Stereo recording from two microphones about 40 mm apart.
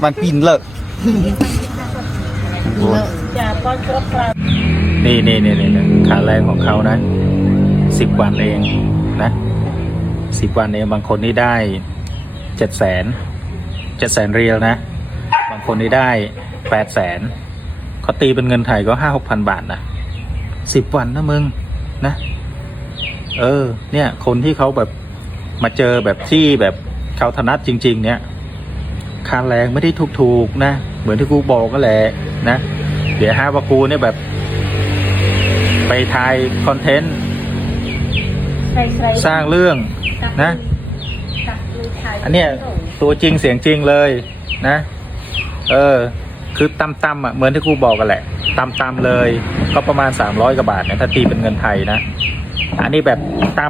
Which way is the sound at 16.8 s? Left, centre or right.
Left.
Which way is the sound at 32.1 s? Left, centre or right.
Right.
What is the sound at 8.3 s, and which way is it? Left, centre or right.
Speech, left.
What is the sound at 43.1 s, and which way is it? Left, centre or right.
Speech, left.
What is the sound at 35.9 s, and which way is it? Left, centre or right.
Speech, left.